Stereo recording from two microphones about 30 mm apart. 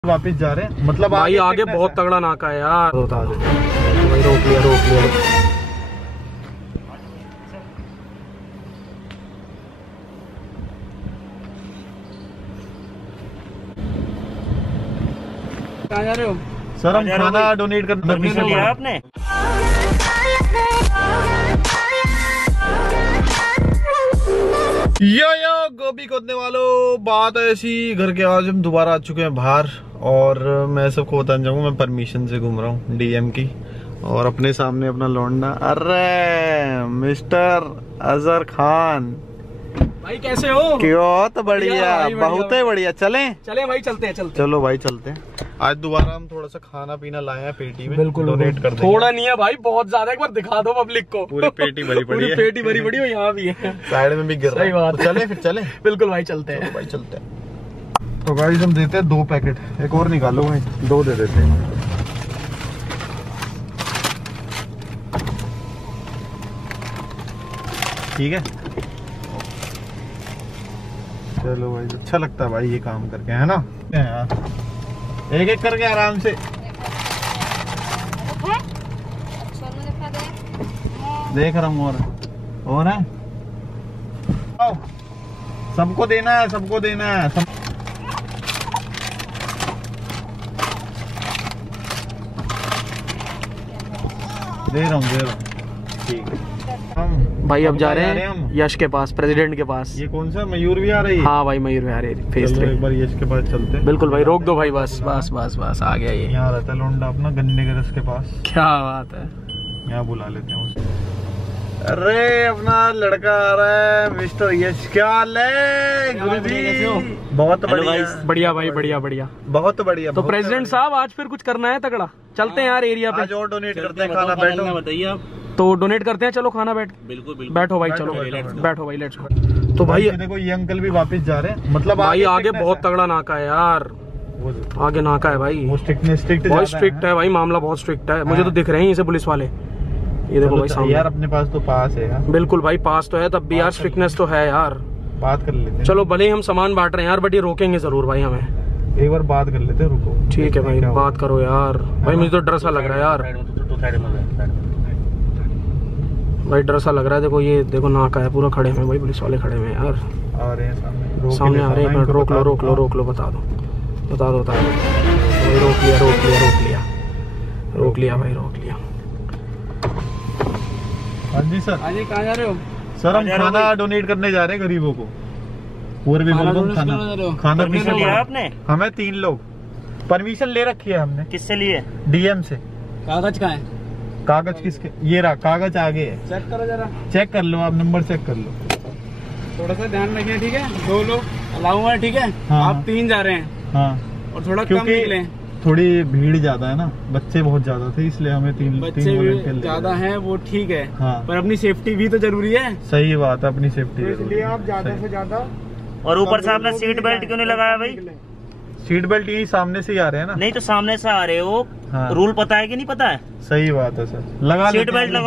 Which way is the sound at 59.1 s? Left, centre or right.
Centre.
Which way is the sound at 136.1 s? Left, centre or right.
Right.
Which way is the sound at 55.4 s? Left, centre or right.
Centre.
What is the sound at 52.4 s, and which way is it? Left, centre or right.
Speech, right.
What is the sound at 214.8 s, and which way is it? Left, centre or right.
Speech, centre.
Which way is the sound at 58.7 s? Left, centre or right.
Centre.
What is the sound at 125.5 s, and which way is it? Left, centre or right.
A man's voice, left.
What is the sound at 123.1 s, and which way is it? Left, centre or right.
Speech, centre.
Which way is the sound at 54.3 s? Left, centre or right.
Centre.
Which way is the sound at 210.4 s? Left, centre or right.
Left.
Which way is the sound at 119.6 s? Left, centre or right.
Centre.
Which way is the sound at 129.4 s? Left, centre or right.
Centre.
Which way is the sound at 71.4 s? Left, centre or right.
Centre.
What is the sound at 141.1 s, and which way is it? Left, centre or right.
Speech, right.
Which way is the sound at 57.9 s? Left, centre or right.
Centre.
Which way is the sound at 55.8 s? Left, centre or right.
Right.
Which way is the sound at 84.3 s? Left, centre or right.
Right.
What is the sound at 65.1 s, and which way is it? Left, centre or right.
Power windows, centre.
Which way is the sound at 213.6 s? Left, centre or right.
Centre.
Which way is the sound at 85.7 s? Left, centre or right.
Centre.